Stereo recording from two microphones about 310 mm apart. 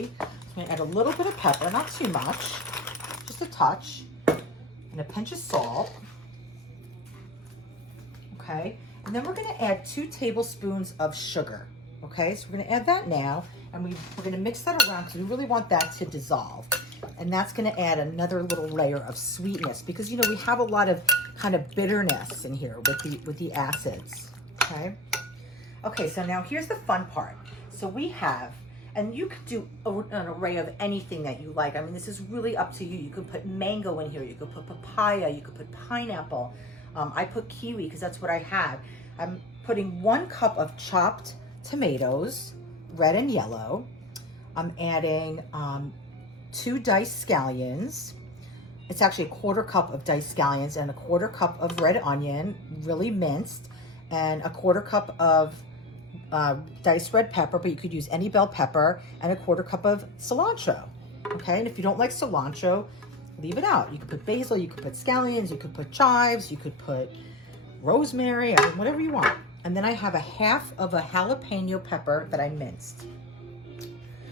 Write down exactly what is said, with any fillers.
So I'm going to add a little bit of pepper, not too much, just a touch, and a pinch of salt. Okay, and then we're going to add two tablespoons of sugar. Okay, so we're going to add that now, and we, we're going to mix that around because we really want that to dissolve. And that's going to add another little layer of sweetness because, you know, we have a lot of kind of bitterness in here with the with the acids. Okay. Okay, so now here's the fun part. So we have, and you could do a, an array of anything that you like. I mean, this is really up to you. You could put mango in here. You could put papaya. You could put pineapple. Um, I put kiwi because that's what I have. I'm putting one cup of chopped tomatoes, red and yellow. I'm adding um, two diced scallions. It's actually a quarter cup of diced scallions and a quarter cup of red onion, really minced, and a quarter cup of uh, diced red pepper, but you could use any bell pepper, and a quarter cup of cilantro. Okay, and if you don't like cilantro, leave it out. You could put basil, you could put scallions, you could put chives, you could put rosemary, I mean, whatever you want. And then I have a half of a jalapeno pepper that I minced.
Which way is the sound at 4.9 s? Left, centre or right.
Centre.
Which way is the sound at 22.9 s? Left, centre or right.
Centre.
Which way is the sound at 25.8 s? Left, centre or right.
Centre.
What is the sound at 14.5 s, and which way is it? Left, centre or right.
Speech, centre.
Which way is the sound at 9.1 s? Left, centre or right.
Centre.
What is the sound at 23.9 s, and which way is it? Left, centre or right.
A woman's voice, centre.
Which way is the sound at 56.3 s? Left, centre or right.
Centre.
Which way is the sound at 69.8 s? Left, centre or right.
Centre.